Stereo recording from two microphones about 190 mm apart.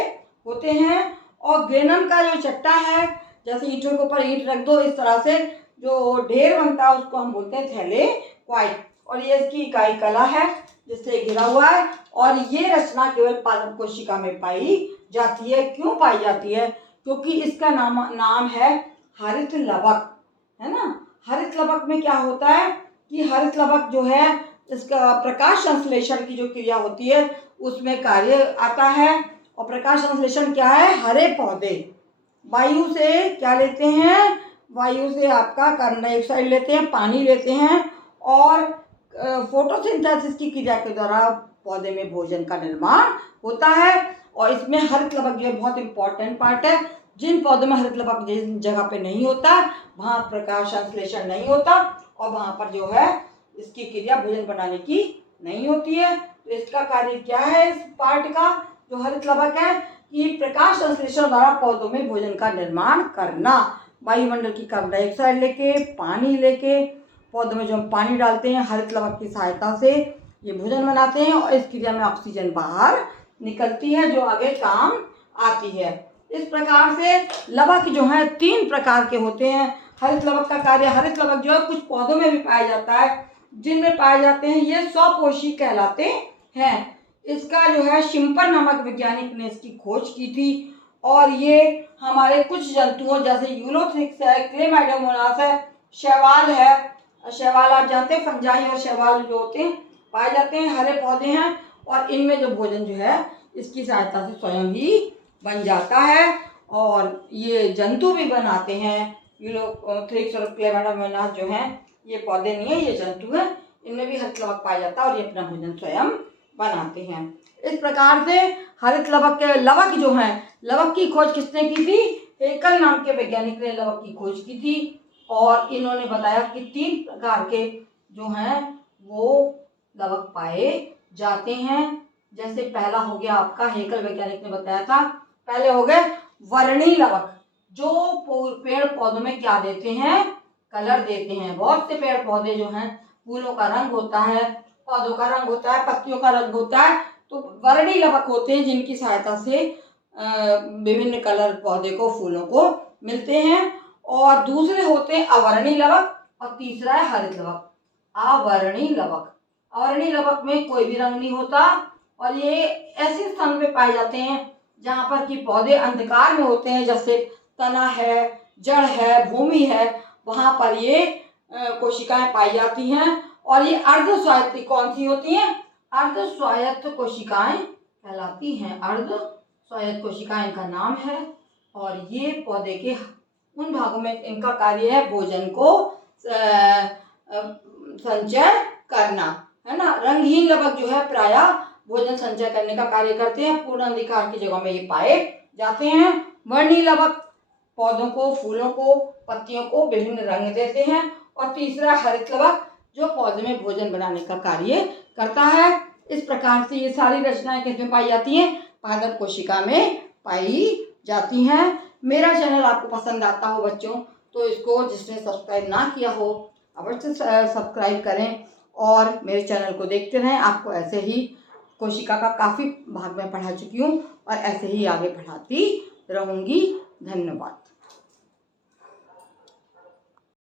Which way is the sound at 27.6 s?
50° left (ahead or behind).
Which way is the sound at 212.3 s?
30° left (ahead or behind).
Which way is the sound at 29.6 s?
35° left (ahead or behind).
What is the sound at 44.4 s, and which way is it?
A man's voice, 30° left (ahead or behind).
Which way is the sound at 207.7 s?
30° left (ahead or behind).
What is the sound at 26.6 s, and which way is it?
A man's voice, 30° left (ahead or behind).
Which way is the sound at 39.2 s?
20° left (ahead or behind).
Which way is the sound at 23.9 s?
35° left (ahead or behind).